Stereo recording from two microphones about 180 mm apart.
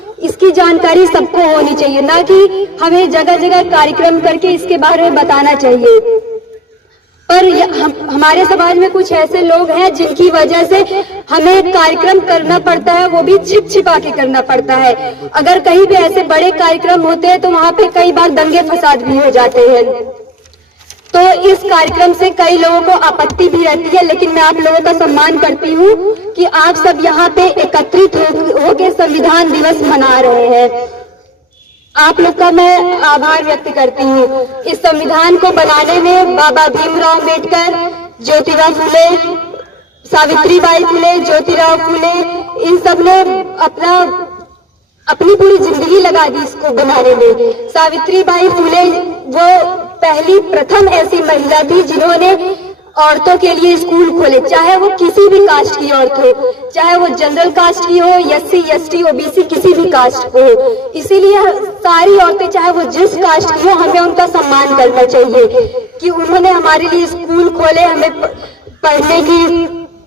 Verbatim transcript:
इसकी जानकारी सबको होनी चाहिए, ना कि हमें जगह जगह कार्यक्रम करके इसके बारे में बताना चाहिए। पर हम, हमारे समाज में कुछ ऐसे लोग हैं जिनकी वजह से हमें कार्यक्रम करना पड़ता है, वो भी छिप छिपा के करना पड़ता है। अगर कहीं भी ऐसे बड़े कार्यक्रम होते हैं तो वहाँ पे कई बार दंगे फसाद भी हो जाते हैं। तो इस कार्यक्रम से कई लोगों को आपत्ति भी रहती है, लेकिन मैं आप लोगों का सम्मान करती हूँ कि आप सब यहाँ पे एकत्रित हो होकर संविधान दिवस मना रहे हैं। आप लोग का मैं आभार व्यक्त करती हूँ। इस संविधान को बनाने में बाबा भीमराव अम्बेडकर, ज्योतिबा फुले, सावित्रीबाई फुले, ज्योतिराव फुले, इन सब ने अपना अपनी पूरी जिंदगी लगा दी इसको बनाने में। सावित्रीबाई फुले वो पहली प्रथम ऐसी महिला थी जिन्होंने औरतों के लिए स्कूल खोले, चाहे वो किसी भी कास्ट की औरत हो, चाहे वो जनरल कास्ट की हो, S C, S T, O B C, किसी भी कास्ट को हो। इसीलिए सारी औरतें, चाहे वो जिस कास्ट की हो, हमें उनका सम्मान करना चाहिए कि उन्होंने हमारे लिए स्कूल खोले, हमें पढ़ने की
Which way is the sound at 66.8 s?
55° right (ahead or behind).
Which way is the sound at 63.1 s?
55° right (ahead or behind).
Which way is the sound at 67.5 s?
55° right (ahead or behind).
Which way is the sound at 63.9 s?
50° right (ahead or behind).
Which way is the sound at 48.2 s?
55° right (ahead or behind).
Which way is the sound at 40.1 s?
50° right (ahead or behind).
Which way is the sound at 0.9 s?
55° right (ahead or behind).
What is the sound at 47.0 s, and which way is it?
Speech, 35° right (ahead or behind).